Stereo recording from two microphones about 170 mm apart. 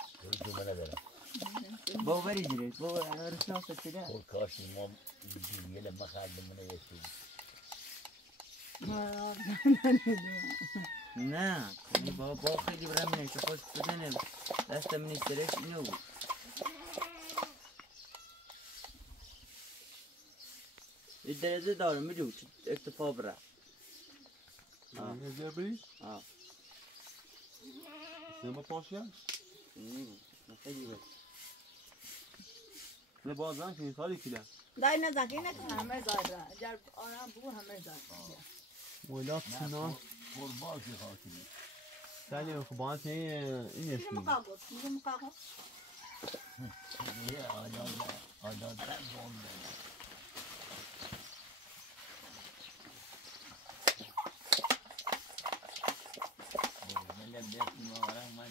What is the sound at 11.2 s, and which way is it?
Speech, 10° right (ahead or behind).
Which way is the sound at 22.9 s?
15° right (ahead or behind).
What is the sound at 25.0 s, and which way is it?
Speech, 20° right (ahead or behind).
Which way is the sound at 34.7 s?
45° left (ahead or behind).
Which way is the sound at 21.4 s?
35° right (ahead or behind).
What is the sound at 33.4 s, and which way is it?
Speech, 15° right (ahead or behind).